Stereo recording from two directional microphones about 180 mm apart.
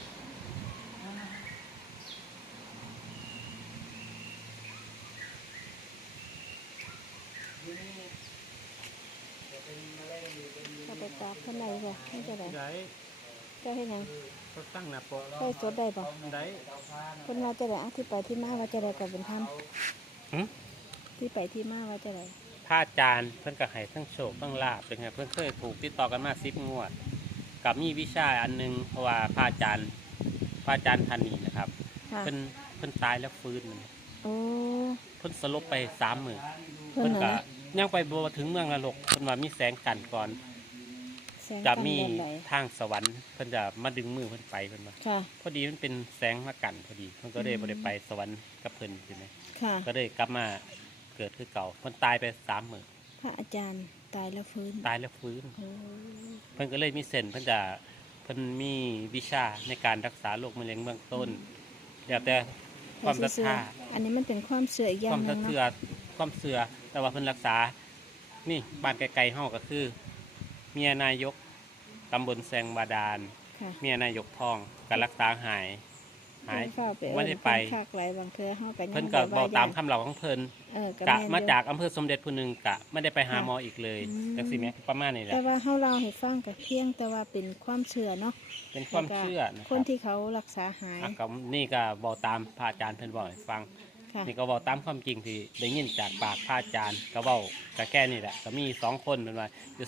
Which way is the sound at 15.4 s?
25° left (ahead or behind).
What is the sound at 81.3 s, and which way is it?
Speech, 5° left (ahead or behind).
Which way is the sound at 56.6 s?
5° left (ahead or behind).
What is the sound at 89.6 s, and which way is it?
Speech, 40° left (ahead or behind).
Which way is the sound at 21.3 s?
30° left (ahead or behind).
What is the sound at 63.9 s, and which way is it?
Speech, 40° left (ahead or behind).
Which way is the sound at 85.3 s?
35° left (ahead or behind).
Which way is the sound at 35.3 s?
Centre (ahead or behind).